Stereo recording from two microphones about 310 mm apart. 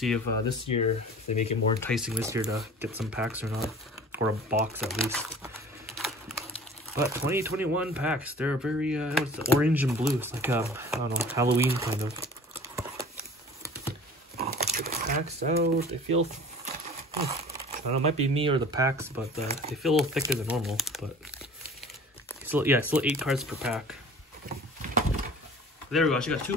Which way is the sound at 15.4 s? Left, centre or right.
Right.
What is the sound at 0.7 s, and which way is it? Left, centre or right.
Speech, left.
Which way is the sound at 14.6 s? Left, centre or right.
Right.